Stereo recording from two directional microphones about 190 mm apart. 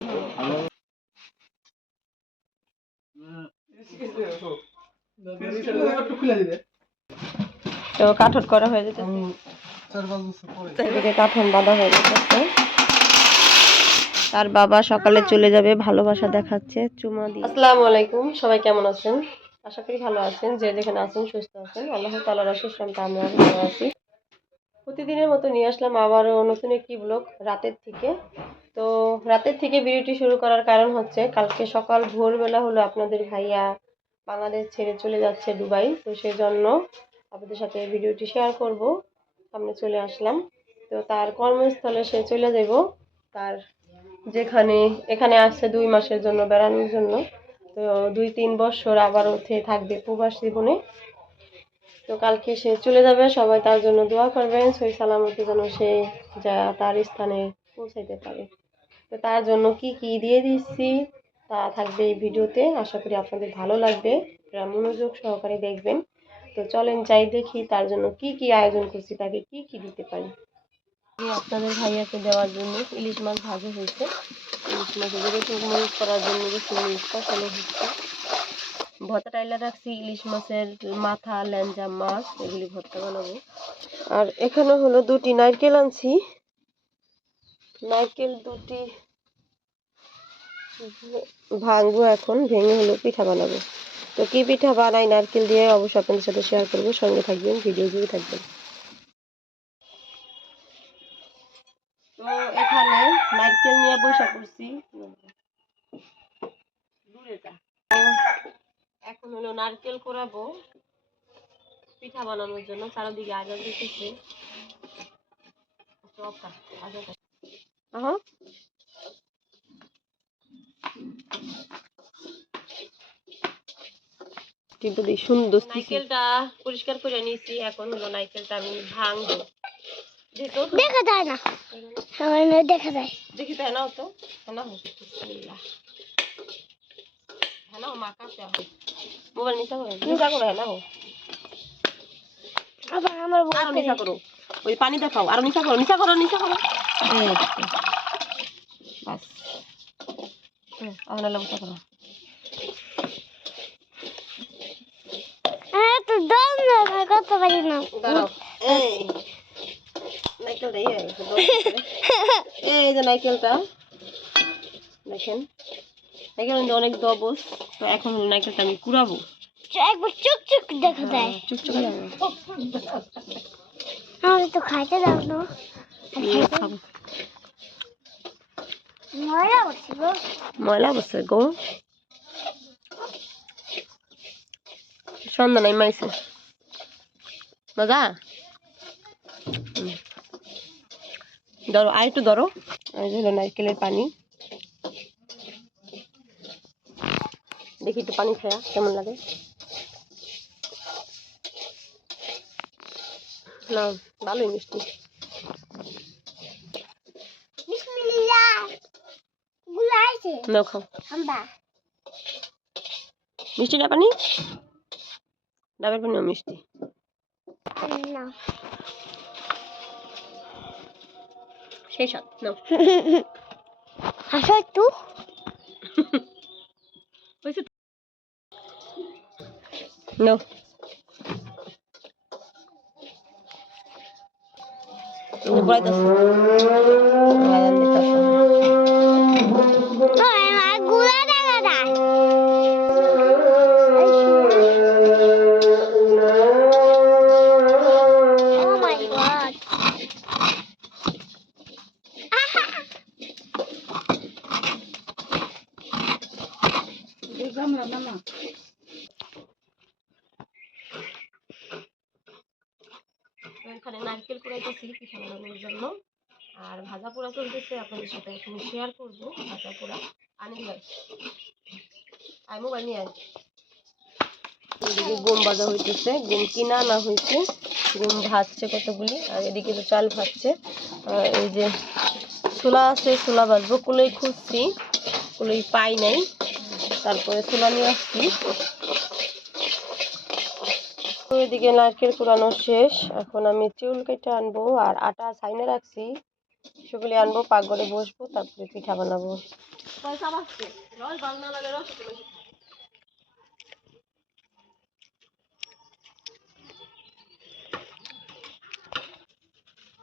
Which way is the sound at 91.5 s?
15° right (ahead or behind).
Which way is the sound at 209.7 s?
5° right (ahead or behind).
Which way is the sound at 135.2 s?
5° left (ahead or behind).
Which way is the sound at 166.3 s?
15° left (ahead or behind).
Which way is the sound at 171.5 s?
20° left (ahead or behind).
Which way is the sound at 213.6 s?
30° right (ahead or behind).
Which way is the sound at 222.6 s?
5° left (ahead or behind).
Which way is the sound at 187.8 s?
20° right (ahead or behind).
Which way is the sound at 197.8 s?
15° right (ahead or behind).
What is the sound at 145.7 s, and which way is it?
Speech, 10° left (ahead or behind).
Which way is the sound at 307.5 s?
5° right (ahead or behind).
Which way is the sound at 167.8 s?
25° left (ahead or behind).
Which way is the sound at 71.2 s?
Centre (ahead or behind).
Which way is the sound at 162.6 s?
20° left (ahead or behind).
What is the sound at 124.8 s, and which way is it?
Speech, 35° left (ahead or behind).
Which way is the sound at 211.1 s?
10° right (ahead or behind).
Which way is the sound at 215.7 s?
15° right (ahead or behind).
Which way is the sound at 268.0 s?
5° right (ahead or behind).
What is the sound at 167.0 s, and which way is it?
Speech, 10° left (ahead or behind).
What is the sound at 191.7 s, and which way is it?
Speech, 35° right (ahead or behind).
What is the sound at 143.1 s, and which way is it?
A child's voice, 5° left (ahead or behind).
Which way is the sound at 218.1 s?
Centre (ahead or behind).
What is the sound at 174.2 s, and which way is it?
Speech, 15° left (ahead or behind).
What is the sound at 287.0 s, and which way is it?
Speech, centre (ahead or behind).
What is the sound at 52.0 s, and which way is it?
A woman's voice, 5° left (ahead or behind).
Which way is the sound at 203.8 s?
5° left (ahead or behind).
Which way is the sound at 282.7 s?
Centre (ahead or behind).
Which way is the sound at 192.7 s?
5° right (ahead or behind).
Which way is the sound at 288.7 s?
5° right (ahead or behind).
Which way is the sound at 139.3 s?
Centre (ahead or behind).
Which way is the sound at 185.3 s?
10° right (ahead or behind).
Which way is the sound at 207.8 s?
15° right (ahead or behind).